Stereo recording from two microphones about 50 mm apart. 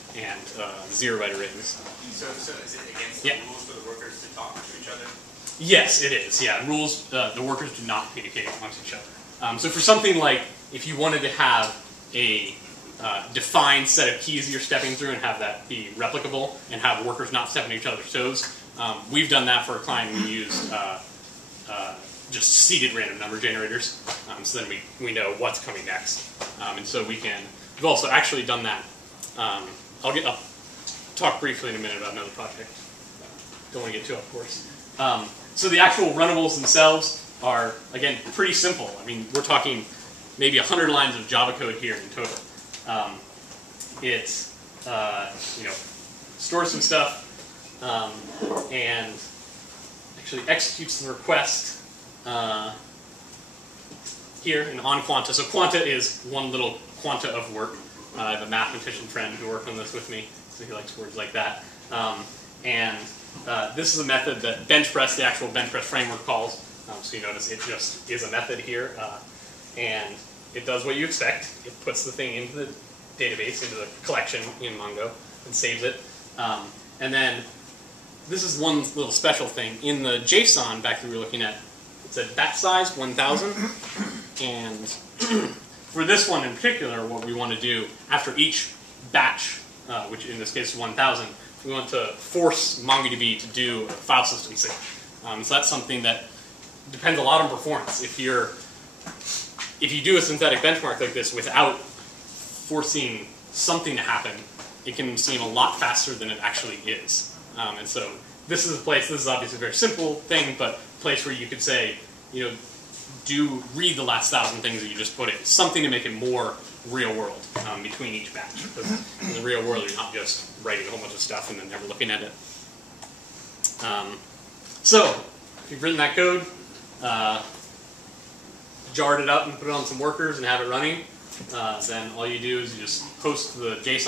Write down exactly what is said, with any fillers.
and uh, zero by rings. So, so is it against the yeah. rules for the workers to talk to each other? Yes, it is. Yeah, rules. Uh, the workers do not communicate amongst each other. Um, so for something like if you wanted to have a uh, defined set of keys you're stepping through and have that be replicable and have workers not stepping on each other's toes, um, we've done that for a client. We used uh, uh, just seeded random number generators, um, so then we we know what's coming next, um, and so we can. We've also actually done that. Um, I'll get. I'll talk briefly in a minute about another project. Don't want to get too off course. Um, so the actual runnables themselves are, again, pretty simple. I mean, we're talking maybe a hundred lines of Java code here in total. Um, it's uh, you know, stores some stuff um, and actually executes the request uh, here in on Quanta. So Quanta is one little quanta of work. Uh, I have a mathematician friend who worked on this with me, so he likes words like that. Um, and uh, this is a method that bench press, the actual bench press framework, calls. Um, so you notice it just is a method here, uh, and it does what you expect. It puts the thing into the database, into the collection in Mongo, and saves it. Um, and then this is one little special thing. In the JSON back that we were looking at, it said bat size one thousand, and for this one in particular, what we want to do after each batch, uh, which in this case is one thousand, we want to force MongoDB to do a file system sync. Um, so that's something that depends a lot on performance. If you're, if you do a synthetic benchmark like this without forcing something to happen, it can seem a lot faster than it actually is. Um, and so this is a place. This is obviously a very simple thing, but a place where you could say, you know, do read the last thousand things that you just put in, something to make it more real world um, between each batch. Because in the real world, you're not just writing a whole bunch of stuff and then never looking at it. Um, so if you've written that code, uh, jarred it up and put it on some workers and have it running, uh, then all you do is you just post the JSON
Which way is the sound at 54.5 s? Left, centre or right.
Centre.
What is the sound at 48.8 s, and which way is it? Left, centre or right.
Speech, centre.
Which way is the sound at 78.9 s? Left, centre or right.
Centre.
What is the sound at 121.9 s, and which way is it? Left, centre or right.
Speech, centre.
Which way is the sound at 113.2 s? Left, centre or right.
Centre.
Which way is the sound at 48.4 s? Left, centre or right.
Right.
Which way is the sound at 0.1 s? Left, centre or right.
Centre.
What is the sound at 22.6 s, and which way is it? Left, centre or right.
Speech, centre.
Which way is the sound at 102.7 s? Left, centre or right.
Centre.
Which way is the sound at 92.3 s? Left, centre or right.
Centre.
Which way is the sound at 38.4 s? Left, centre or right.
Centre.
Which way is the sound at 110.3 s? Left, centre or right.
Centre.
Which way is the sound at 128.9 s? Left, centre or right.
Centre.